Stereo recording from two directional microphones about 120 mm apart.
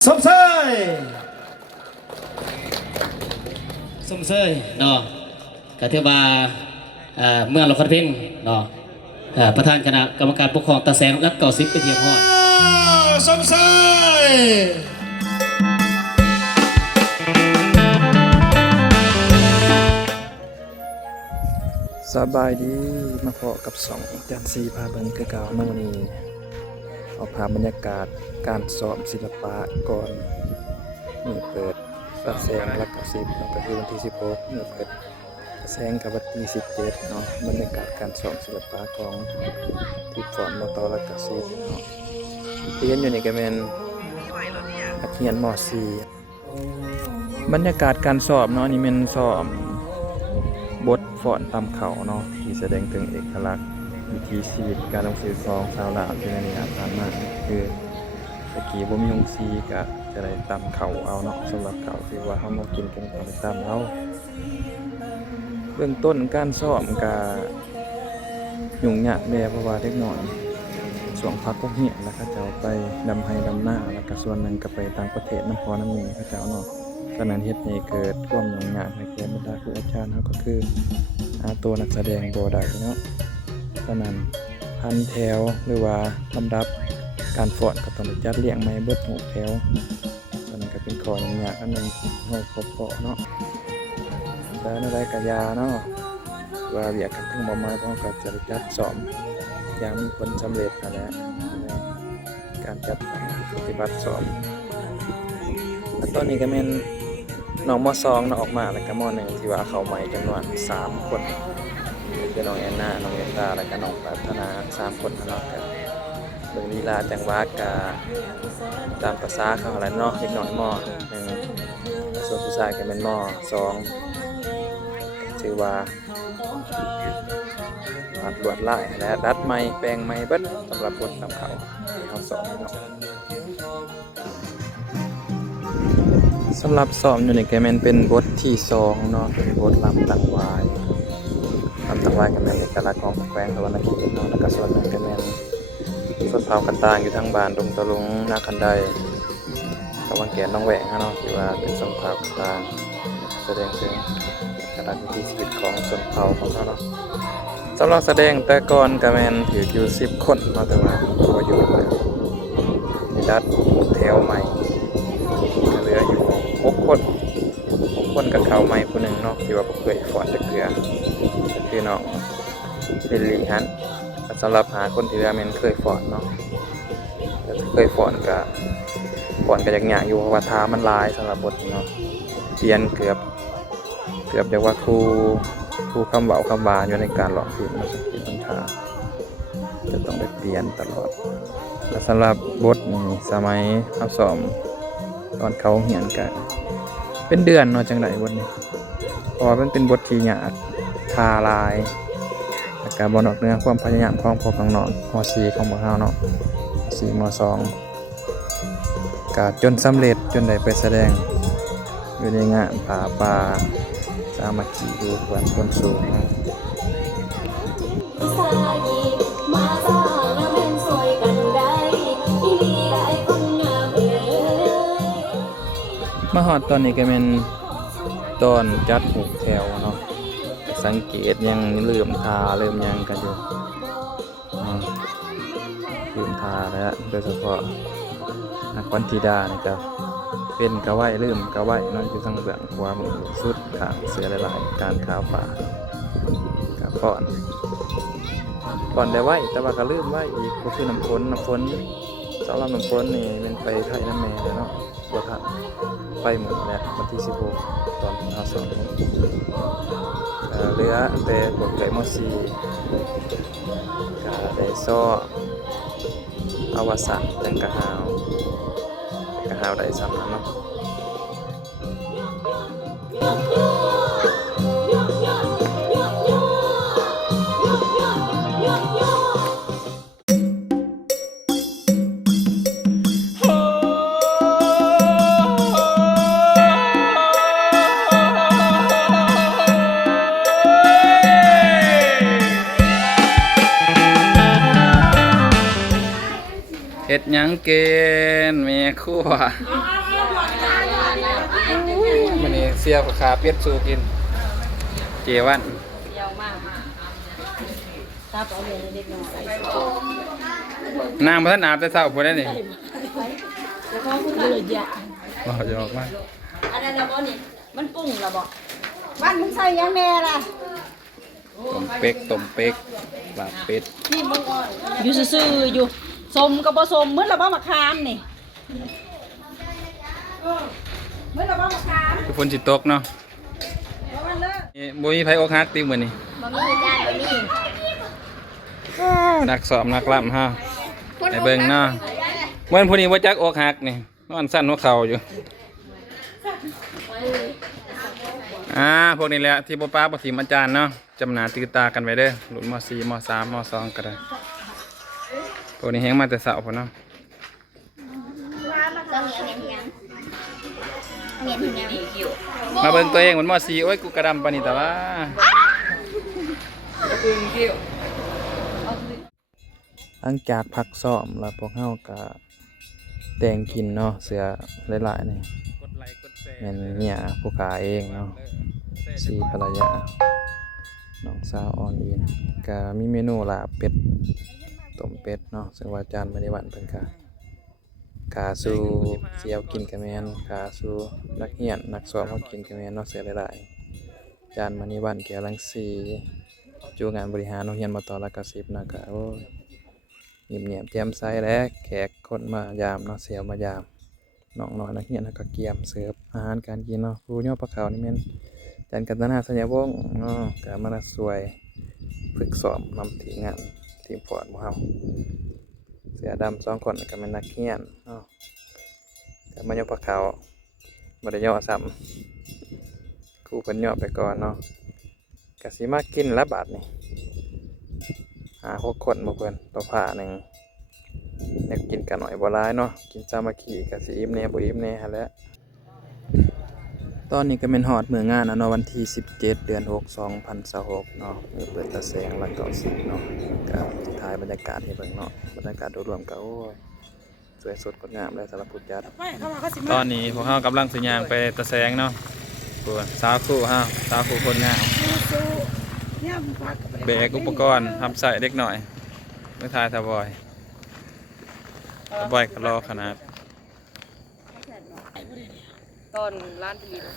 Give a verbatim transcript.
Sông sơi Sông sơiเนาะก็ถือว่าเมื่อเราคัดเพ่งเนาะประธานคณะกรรมการปกครองตาแสงรักเก่าสิบไปเทียมหอดสมชายสบายดีมาพอกับสองจานซีพาเบิงคือเก่าเมื่อวันนี้เอาภาพบรรยากาศการซ้อมศิลปะก่อนนี่เปิดตาแสงรักเก่าสิบก็คือวันที่สิบหกนี่เปิดแสงกับวันที่สิบเจ็ดเนาะบรรยากาศการซ้อมศิลปะของทีมฟอนมอตอรักเก่าสิบเนาะที่เห็นอยู่นี่ก็เป็นนักเรียนมอสี่บรรยากาศการซ้อมเนาะนี่เป็นซ้อมบทฟอนตามเขาเนาะที่แสดงถึงเอกลักษณ์วิถีชีวิตการลงสื่อของชาวลาวที่ในนี้ผ่านมาคือตะกี้บ่มีหงซีก็จะได้ตามเขาเอาเนาะสำหรับเขาคือว่าเฮามากินกันเอาไปตามเอาเบื้องต้นการซ้อมก็ยุ่งยากแน่เพราะว่าเด็กน้อยช่วงพักพวกเฮียนแล้วเขาเจ้าไปดำไห้ดำหน้าแล้วก็ส่วนนึงก็ไปต่างประเทศนำพ่อนำแม่เขาเจ้าเนาะก็นั้นเฮ็ดให้เกิดความยุ่งยากในแก่บรรดาครูอาจารย์เฮาก็คือหาตัวนักแสดงบ่ได้เนาะฉะนั้นพันแถวหรือว่าลำดับการฟ้อนก็ต้องจัดเรียงใหม่เบิดหกแถวฉะนั้นก็เป็นข้อยุ่งยากอันนึงเฮาพบเปาะเนาะแล้วในรายการยาเนาะว่าเวียกกันทั้งบ่มาต้องก็จะจัดซ้อมอย่างมีผลสำเร็จนั่นแหละการจัดปฏิบัติซ้อมตอนนี้ก็เป็นน้องม.สองเนาะออกมาแล้วก็ม.หนึ่งที่ว่าเข้าใหม่จำนวนสามคนคือน้องแอนนาน้องเอตาแล้วก็น้องปรารถนาสามคนเนาะกันเบิ่งลีลาจังหวะกะตามภาษาเขาอะไรเนาะเด็กน้อยม.หนึ่งส่วนผู้ชายก็เป็นม.สองถือว่าอัดลวดลายและดัดไม้แปลงไม้เบิดสำหรับบทนำเขาที่เขาสอนเนาะสำหรับซ้อมอยู่ในแกแมนเป็นบทที่สองเนาะเป็นบทลำตังวายลำตังวายแกแมนเอกลักษณ์ของแขวงตะวันออกเฉียงเหนือแล้วก็ส่วนหนึ่งแกแมนส่วนเผากันต่างอยู่ทั้งบ้านดงตะลุงนาคันไดกับวังแก่น้องแหวงเนาะที่ว่าเป็นส่วนเผากันต่างแสดงถึงเอกลักษณ์วิถีชีวิตของส่วนเผาของเขาเนาะสำหรับแสดงแต่ก่อนแกแมนถืออยู่สิบคนเนาะแต่ว่าพออยู่ในดัดแถวใหม่เหลืออยู่หกคนหกคนกับเขาใหม่ผู้หนึ่งเนาะที่ว่าเคยฟอนตะเกียคือน้องเป็นลิงฮันสำหรับหาคนที่ว่ามันเคยฟอนเนาะเคยฟอนกับฟอนกับอย่างๆอยู่เพราะว่าท้ามันลายสำหรับบทเนาะเปลี่ยนเกือบเกือบเรียกว่าครูครูคำเบาคำบาอยู่ในการหลอกผิดมาสักทีปัญหาจะต้องได้เปลี่ยนตลอดและสำหรับบทนี้สมัยเขาสอบตอนเขาเหียนกันเป็นเดือนเนาะจังไรบทนี้เพราะมันเป็นบทที่หยาดทาลายแต่การบอลออกเนื้อความพยายามของพอของนอนม.สี่ของม.ห้าเนาะสี่ม.สองกาจนสำเร็จจนได้ไปแสดงอยู่ในงานผาป่าสามัคคีอยู่บนคนสูงมาฮอดตอนนี้ก็เป็นตอนจัดหูแถวเนาะสังเกตยังเริ่มทาเริ่มยังกันอยู่ คืนทาแล้วโดยเฉพาะนักวันธิดานี่ครับเป็นกะไว้ลืมกะไว้นอนอยู่ทางเบื้องขวามือสุดขางเสือหลายๆการขาวป่ากะป้อนป้อนได้ไว้แต่ว่าก็ลืมไว้อีกก็คือน้ำฝนน้ำฝนสำหรับน้ำฝนนี่เป็นไปไทยน้ำแม่แล้วเนาะตัวทันไปหมดแล้ววันที่สิบหกตอนเอาสองเหลือแต่พวกไก่มอสีกาได้ซ้ออวสานจังกะหาวกะหาวได้ซ้ำนั้นเนาะเฮ็ดหยังเกณฑ์แม่ครัวมื้อนี้เสียขาเป็ดสู่กินเจวันเสียวมากตาเปล่าเรียนเล็กน้อยนางบ่ทันอาบแต่เช้าพุ่นได้นี่แล้วก็คุณเลยยะบ่ยอกมากอันนั้นแล้วบ่นี่มันปรุงแล้วบ่บ้านมึงใส่ยังแม่ล่ะต้มเป็กต้มเป็กลาบเป็ดนี่มึงอยู่ซื่อๆอยู่สมกับผสมเหมือนเราบ้ามะขามนี่เหมือนเราบ้ามะขามทุกคนจิตตกเนาะบุ้ยไผ่อกฮักตีเหมือนนี่บ่มีจานบ่มีนักสอบนักล่ำฮะไอ้เบิ่งเนาะเมื่อผู้นี้ว่าจักอกฮักนี่นอนสั้นหัวเข่าอยู่อ่าพวกนี้แหละที่ป้าป้าปฐมอาจารย์เนาะจำหนาตื่นตากันไว้เด้อหลุดม.สี่ ม.สาม ม.สอง ก็ได้พวกนี้แห้งมาแต่เสาพอเนาะมาเบิ่งตัวเองเหมือนมอสีโอ้ยกูกระดำปานี่แต่ว่าหลังจากพักซ้อมแล้วพวกเฮากะแต่งกินเนาะเสือหลายๆนี่แม่นเนี่ยผู้ขาเองเนาะสีภรรยาน้องสาวออนอินกะมีเมนูลาบเป็ดต้มเป็ดเนาะซึ่งว่าจานไม่ได้หวานเพิ่นกะกาซูเสียวกินกะแมนกาซูนักเฮียนนักสอบเขากินกะแมนเนาะเสียหลายๆจานมันนี่หวานแก้วรังสีจูงานบริหารโรงเรียนมาต่อละกะสิบนะกะโอ้ยยิ้มแย้มแจ่มใสแล้วแขกคนมายามเนาะเสียวมายามน้องน้อยนักเรียนนักเกียมเสิร์ฟอาหารการกินเนาะครูย่อปลาขาวนี่แม่นอาจารย์กันตนาสัญญาวงศ์เนาะกะมาละสวยฝึกสอบนำทีงานทีมฟอร์ดบ่เฮาเสือดำสองคนก็เป็นนักเรียนเนาะก็มาย่อปลาขาวบ่ได้ย่อซ้ำครูเพิ่นย่อไปก่อนเนาะก็สิมากินละบาทนี่หาหกคนบ่เพิ่นต่อผ้าหนึ่งอยากกินกันหน่อยบ่หลายเนาะกินสามัคคีก็สิอิ่มแน่บ่อิ่มแน่หั่นแหละตอนนี้ก็เป็นฮอดมื้องานเนาะวันที่สิบเจ็ดเดือนหก สองพันยี่สิบหกเนาะมื้อเปิดตะแสงหลักเก้าสิบเนาะก็ถ่ายบรรยากาศให้เบิ่งเนาะบรรยากาศโดยรวมก็โอ้ยสวยสดงดงามเลยสำหรับผู้จัดตอนนี้พวกเฮากำลังสิย่างไปตะแสงเนาะผู้สาวคู่เฮาสาวคู่คนงามแบกอุปกรณ์ทำใส่เล็กหน่อยไม่ทายทบอยทบอยก็รอขนาดตอนร้านผลิต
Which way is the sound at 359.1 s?
80° right.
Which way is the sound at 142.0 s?
25° right (ahead or behind).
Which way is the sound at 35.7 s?
15° right (ahead or behind).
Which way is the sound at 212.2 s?
20° right (ahead or behind).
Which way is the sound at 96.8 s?
5° right (ahead or behind).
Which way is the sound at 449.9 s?
15° left (ahead or behind).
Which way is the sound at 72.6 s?
10° right (ahead or behind).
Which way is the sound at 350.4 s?
10° left (ahead or behind).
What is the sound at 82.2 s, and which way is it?
Speech, 15° left (ahead or behind).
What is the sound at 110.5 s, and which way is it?
Speech, 20° left (ahead or behind).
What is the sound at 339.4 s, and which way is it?
Speech, 5° left (ahead or behind).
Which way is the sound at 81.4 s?
5° right (ahead or behind).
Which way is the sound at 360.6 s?
10° left (ahead or behind).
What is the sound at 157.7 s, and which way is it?
Speech, 15° right (ahead or behind).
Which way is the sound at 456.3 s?
10° left (ahead or behind).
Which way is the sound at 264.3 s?
30° right (ahead or behind).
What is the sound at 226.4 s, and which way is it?
Speech, 35° right (ahead or behind).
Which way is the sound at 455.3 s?
15° right (ahead or behind).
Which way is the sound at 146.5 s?
20° right (ahead or behind).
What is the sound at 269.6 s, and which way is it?
Speech, 30° right (ahead or behind).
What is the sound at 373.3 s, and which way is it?
Speech, 20° right (ahead or behind).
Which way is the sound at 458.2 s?
5° right (ahead or behind).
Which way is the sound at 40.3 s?
Centre (ahead or behind).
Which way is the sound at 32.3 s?
10° right (ahead or behind).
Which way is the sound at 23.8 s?
10° right (ahead or behind).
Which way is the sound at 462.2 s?
5° left (ahead or behind).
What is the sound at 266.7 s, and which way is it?
Speech, 30° right (ahead or behind).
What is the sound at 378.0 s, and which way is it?
Speech, 5° left (ahead or behind).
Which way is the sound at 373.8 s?
10° right (ahead or behind).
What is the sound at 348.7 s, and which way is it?
Speech, 15° left (ahead or behind).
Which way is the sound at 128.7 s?
10° right (ahead or behind).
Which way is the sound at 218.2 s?
25° right (ahead or behind).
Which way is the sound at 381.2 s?
10° right (ahead or behind).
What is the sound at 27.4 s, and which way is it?
Speech, 15° right (ahead or behind).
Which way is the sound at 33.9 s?
15° right (ahead or behind).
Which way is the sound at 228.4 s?
25° right (ahead or behind).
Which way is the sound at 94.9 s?
10° right (ahead or behind).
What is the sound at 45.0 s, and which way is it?
Speech, 15° right (ahead or behind).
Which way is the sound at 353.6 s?
15° left (ahead or behind).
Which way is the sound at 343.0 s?
5° left (ahead or behind).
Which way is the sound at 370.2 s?
20° right (ahead or behind).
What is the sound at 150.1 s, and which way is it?
Speech, 15° right (ahead or behind).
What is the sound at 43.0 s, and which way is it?
Speech, 20° right (ahead or behind).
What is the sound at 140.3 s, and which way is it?
Music, 25° right (ahead or behind).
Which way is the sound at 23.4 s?
5° left (ahead or behind).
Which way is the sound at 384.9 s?
5° right (ahead or behind).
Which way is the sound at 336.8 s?
20° right (ahead or behind).